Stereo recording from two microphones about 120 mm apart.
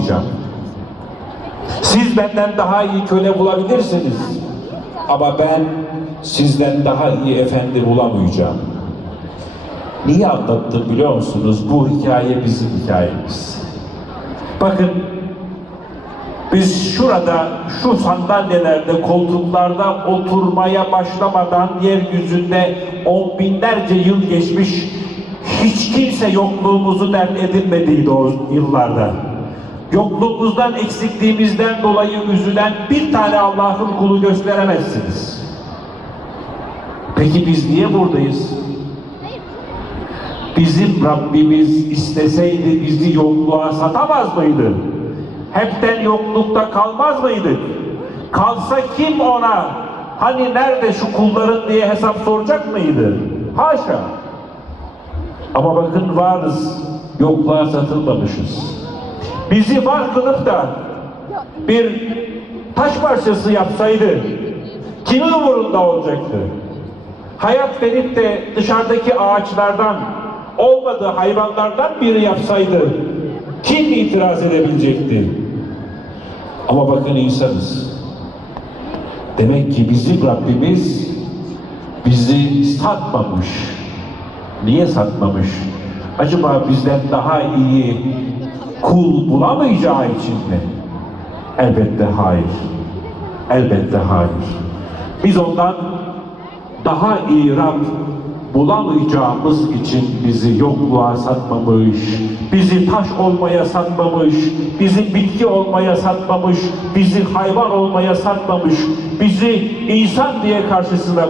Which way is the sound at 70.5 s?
40° left (ahead or behind).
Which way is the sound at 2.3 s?
25° left (ahead or behind).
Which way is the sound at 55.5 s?
20° left (ahead or behind).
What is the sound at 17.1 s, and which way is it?
A man's voice, 5° left (ahead or behind).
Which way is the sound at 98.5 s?
30° left (ahead or behind).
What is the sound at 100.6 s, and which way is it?
A man's voice, 20° left (ahead or behind).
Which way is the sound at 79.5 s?
70° left (ahead or behind).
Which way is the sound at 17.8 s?
20° left (ahead or behind).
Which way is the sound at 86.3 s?
20° left (ahead or behind).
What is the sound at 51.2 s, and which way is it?
A man's voice, 25° left (ahead or behind).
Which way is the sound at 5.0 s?
85° left.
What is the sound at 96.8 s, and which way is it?
A man's voice, 30° left (ahead or behind).